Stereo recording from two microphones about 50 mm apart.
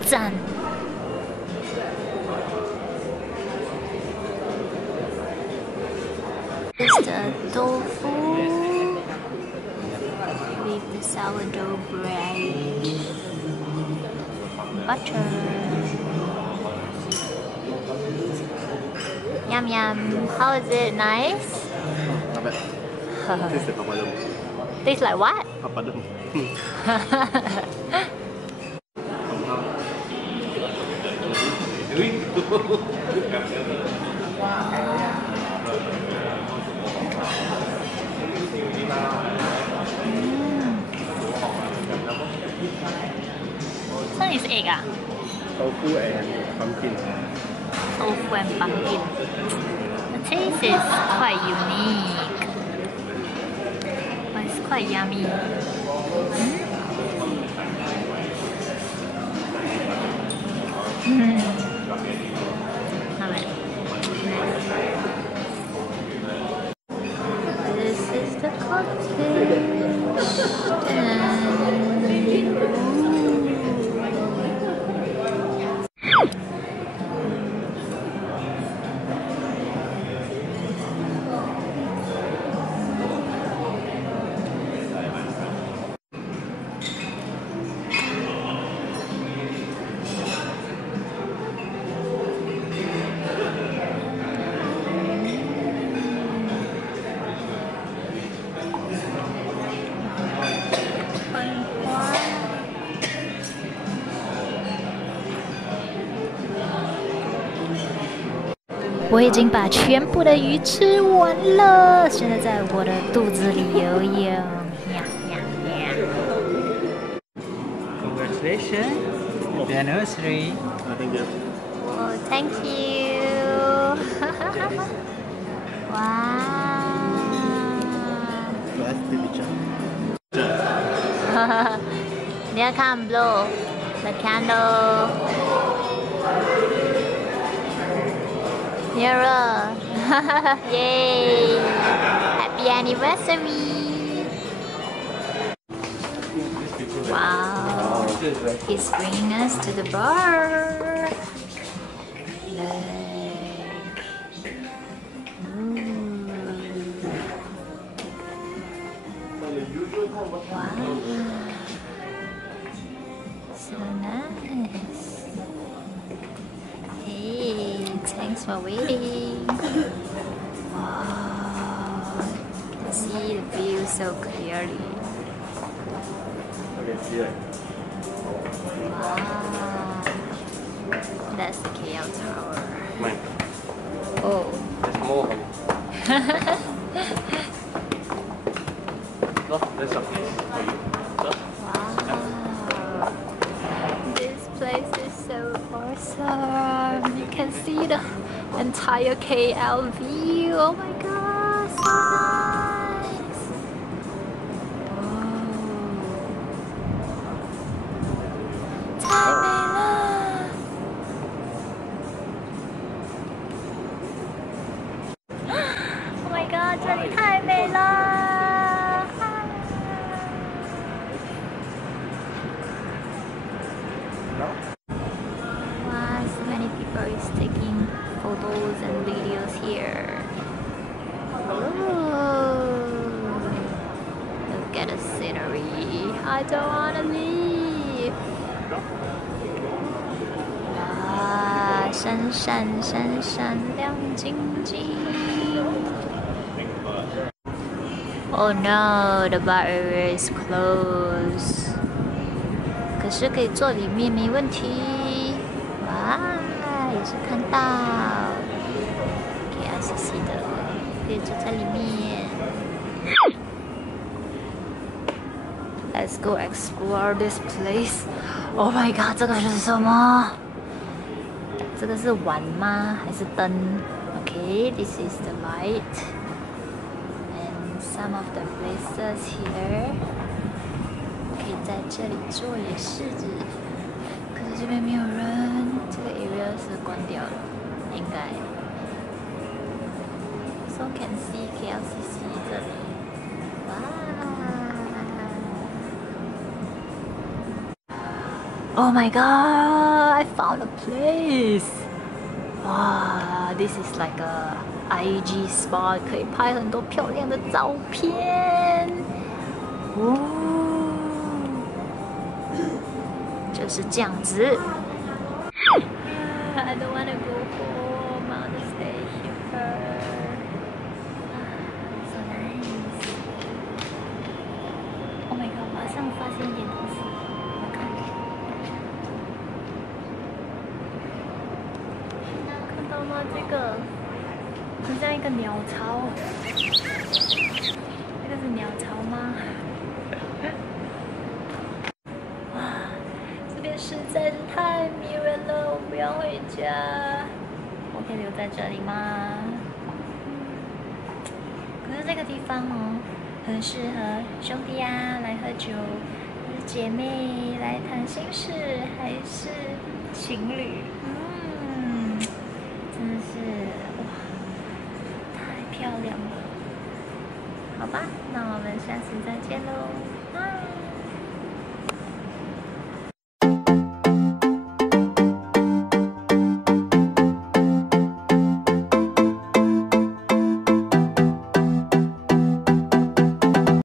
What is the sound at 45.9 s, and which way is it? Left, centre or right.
A man's voice, right.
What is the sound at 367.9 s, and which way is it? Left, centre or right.
Speech, right.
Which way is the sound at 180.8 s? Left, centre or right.
Right.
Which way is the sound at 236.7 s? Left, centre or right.
Centre.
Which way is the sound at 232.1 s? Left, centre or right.
Centre.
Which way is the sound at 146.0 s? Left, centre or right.
Right.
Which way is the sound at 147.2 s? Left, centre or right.
Centre.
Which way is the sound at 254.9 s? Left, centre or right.
Centre.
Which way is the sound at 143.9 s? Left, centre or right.
Centre.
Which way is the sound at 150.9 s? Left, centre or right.
Right.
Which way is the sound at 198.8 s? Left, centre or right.
Centre.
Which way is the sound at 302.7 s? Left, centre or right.
Centre.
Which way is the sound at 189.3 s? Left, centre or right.
Right.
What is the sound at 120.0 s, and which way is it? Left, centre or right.
Speech, centre.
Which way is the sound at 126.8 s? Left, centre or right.
Right.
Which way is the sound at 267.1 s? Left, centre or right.
Centre.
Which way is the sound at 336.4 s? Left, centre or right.
Centre.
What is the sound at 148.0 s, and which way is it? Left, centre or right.
Music, right.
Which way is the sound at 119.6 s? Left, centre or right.
Centre.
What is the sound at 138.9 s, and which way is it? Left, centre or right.
A woman's voice, centre.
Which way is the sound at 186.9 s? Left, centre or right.
Centre.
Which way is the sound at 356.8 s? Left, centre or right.
Right.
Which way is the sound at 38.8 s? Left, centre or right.
Right.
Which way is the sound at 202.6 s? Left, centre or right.
Centre.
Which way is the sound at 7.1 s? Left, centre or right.
Centre.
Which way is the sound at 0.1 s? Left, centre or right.
Centre.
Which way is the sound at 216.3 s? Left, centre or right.
Right.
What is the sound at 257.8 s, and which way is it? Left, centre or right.
Music, right.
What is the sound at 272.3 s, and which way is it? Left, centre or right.
Speech, right.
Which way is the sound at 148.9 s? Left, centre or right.
Centre.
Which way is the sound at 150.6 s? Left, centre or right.
Right.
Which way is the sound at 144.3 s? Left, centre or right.
Centre.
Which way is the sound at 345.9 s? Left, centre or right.
Right.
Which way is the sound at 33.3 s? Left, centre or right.
Right.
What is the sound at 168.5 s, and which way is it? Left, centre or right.
A woman's voice, centre.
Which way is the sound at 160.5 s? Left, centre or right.
Right.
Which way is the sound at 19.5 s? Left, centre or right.
Centre.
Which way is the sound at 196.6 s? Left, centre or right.
Centre.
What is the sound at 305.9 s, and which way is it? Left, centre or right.
Speech, centre.